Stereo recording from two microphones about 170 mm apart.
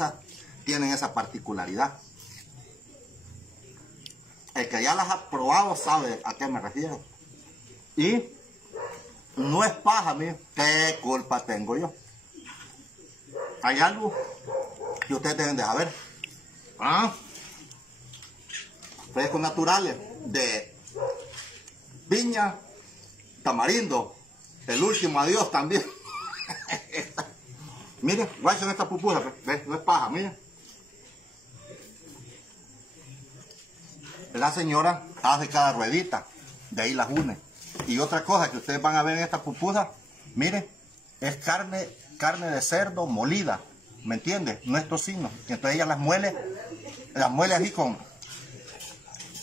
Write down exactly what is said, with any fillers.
tienen esa particularidad. El que ya las ha probado sabe a qué me refiero. Y no es paja a mí, ¿qué culpa tengo yo? Hay algo que ustedes deben de saber. ¿Ah? Frescos naturales de piña, tamarindo, el último adiós también. Miren, guachen esta pupusa, ¿ves? No es paja, miren. La señora hace cada ruedita, de ahí las une. Y otra cosa que ustedes van a ver en esta pupusa, miren, es carne, carne de cerdo molida, ¿me entiendes? No es tocino. Entonces ella las muele, las muele así con,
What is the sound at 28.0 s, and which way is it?
A man's voice, centre (ahead or behind).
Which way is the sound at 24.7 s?
Centre (ahead or behind).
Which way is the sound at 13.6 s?
Centre (ahead or behind).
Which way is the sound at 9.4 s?
Centre (ahead or behind).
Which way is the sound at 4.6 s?
Centre (ahead or behind).